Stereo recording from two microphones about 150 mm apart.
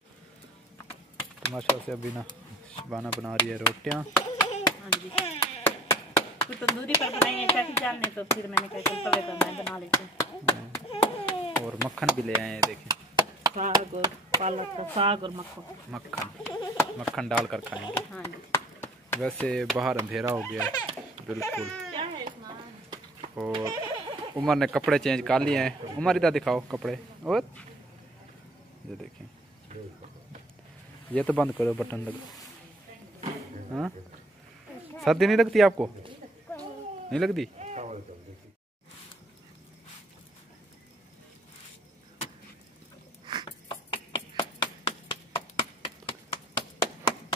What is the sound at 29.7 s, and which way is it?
Speech, 45° right (ahead or behind).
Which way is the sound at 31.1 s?
10° left (ahead or behind).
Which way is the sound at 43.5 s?
35° left (ahead or behind).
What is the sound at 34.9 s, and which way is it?
Speech, centre (ahead or behind).